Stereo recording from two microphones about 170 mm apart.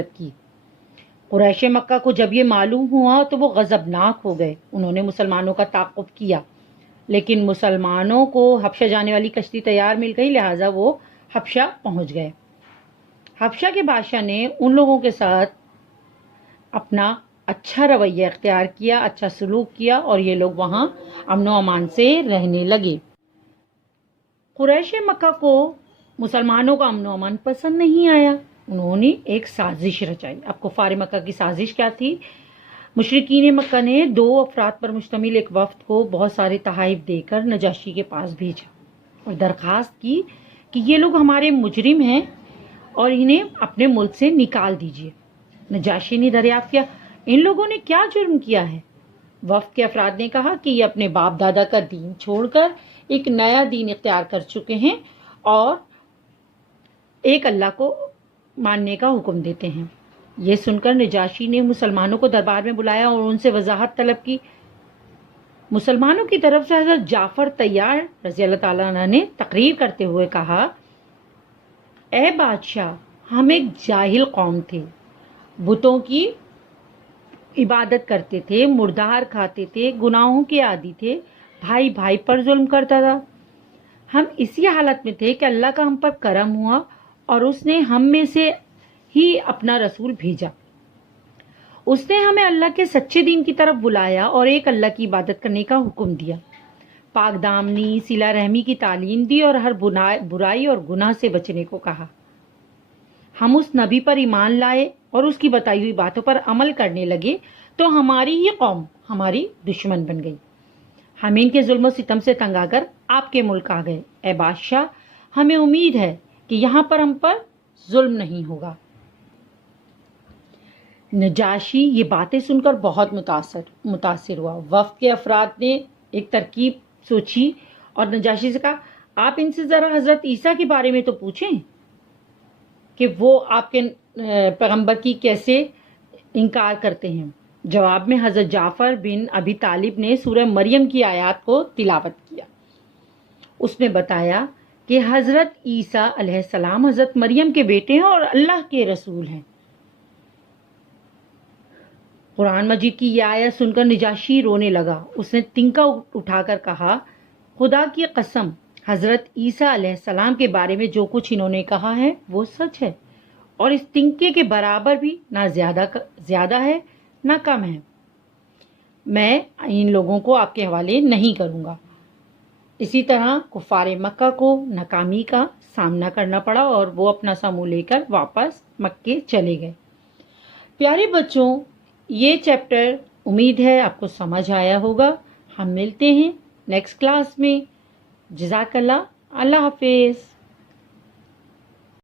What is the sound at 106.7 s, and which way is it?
A woman's voice, 45° right (ahead or behind).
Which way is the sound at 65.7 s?
45° right (ahead or behind).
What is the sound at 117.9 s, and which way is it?
Speech, 30° right (ahead or behind).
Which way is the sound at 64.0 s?
45° right (ahead or behind).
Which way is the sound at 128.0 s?
50° right (ahead or behind).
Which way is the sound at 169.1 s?
50° right (ahead or behind).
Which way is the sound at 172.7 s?
35° right (ahead or behind).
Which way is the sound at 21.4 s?
40° right (ahead or behind).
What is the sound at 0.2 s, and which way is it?
Speech, 50° right (ahead or behind).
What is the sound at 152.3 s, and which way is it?
A woman's voice, 55° right (ahead or behind).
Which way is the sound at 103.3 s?
50° right (ahead or behind).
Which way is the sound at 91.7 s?
50° right (ahead or behind).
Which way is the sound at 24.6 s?
50° right (ahead or behind).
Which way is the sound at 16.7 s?
45° right (ahead or behind).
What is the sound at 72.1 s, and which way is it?
A woman's voice, 50° right (ahead or behind).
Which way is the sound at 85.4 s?
50° right (ahead or behind).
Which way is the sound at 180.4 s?
30° right (ahead or behind).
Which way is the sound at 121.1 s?
45° right (ahead or behind).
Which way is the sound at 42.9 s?
50° right (ahead or behind).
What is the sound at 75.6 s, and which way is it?
A woman's voice, 35° right (ahead or behind).